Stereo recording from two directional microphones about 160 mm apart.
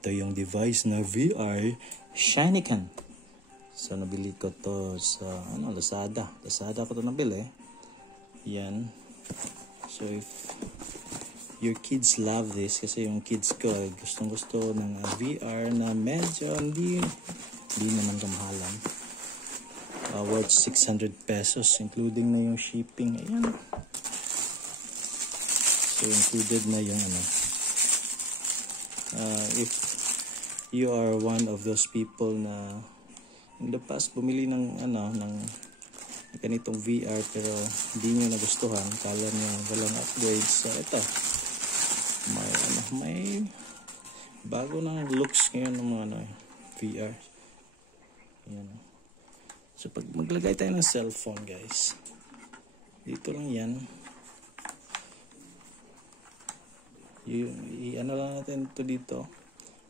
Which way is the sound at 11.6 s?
45° right (ahead or behind).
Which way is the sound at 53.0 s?
40° right (ahead or behind).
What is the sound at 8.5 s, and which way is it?
Speech, 30° right (ahead or behind).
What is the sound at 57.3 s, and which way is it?
Speech, 35° right (ahead or behind).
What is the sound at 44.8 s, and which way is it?
Speech, 35° right (ahead or behind).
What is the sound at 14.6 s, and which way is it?
Speech, 25° right (ahead or behind).